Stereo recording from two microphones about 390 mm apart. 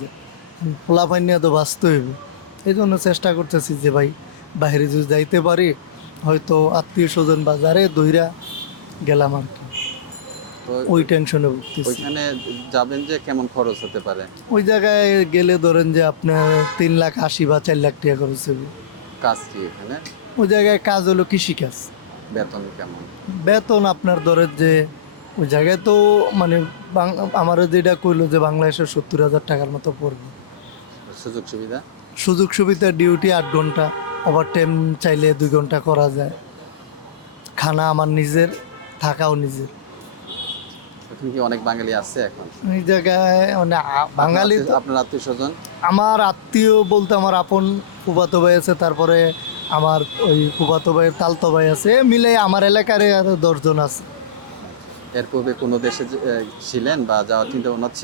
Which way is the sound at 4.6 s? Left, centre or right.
Left.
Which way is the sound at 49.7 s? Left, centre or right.
Left.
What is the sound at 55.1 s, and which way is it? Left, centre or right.
Speech, right.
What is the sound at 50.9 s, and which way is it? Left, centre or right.
Speech, left.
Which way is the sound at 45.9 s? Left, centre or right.
Left.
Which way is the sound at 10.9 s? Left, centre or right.
Left.